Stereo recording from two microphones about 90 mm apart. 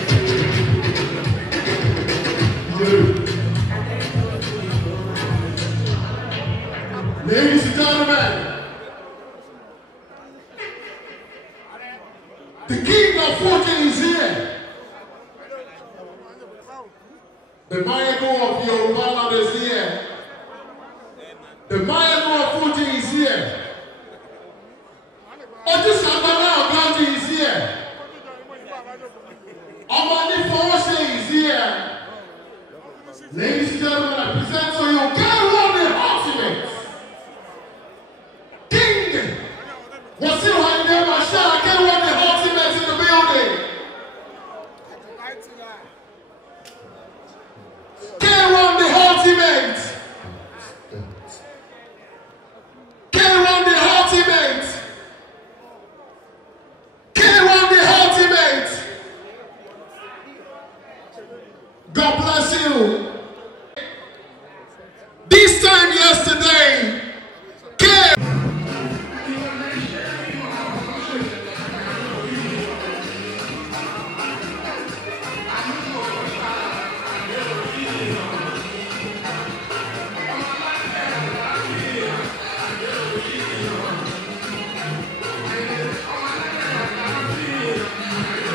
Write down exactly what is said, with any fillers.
Ladies and gentlemen, the king of fortune is here. The Mayako of Yoruba land is here. The Mayako of fortune is here. Oju Sambala of Gandhi is here. Omani Force is here. Ladies and gentlemen, I present to you Garo the Ultimate. King! What's your high name? I shall get one the Ultimate in the building. Get one the Ultimate. Get one the Ultimate. Get one the Ultimate. God bless you. This time yesterday, K.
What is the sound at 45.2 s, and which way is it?
Speech, 25° left (ahead or behind).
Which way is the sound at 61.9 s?
60° left (ahead or behind).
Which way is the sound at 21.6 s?
25° left (ahead or behind).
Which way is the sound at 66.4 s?
5° right (ahead or behind).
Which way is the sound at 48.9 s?
30° left (ahead or behind).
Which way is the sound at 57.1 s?
45° left (ahead or behind).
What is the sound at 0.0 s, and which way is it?
Music, 40° left (ahead or behind).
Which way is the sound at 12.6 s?
25° left (ahead or behind).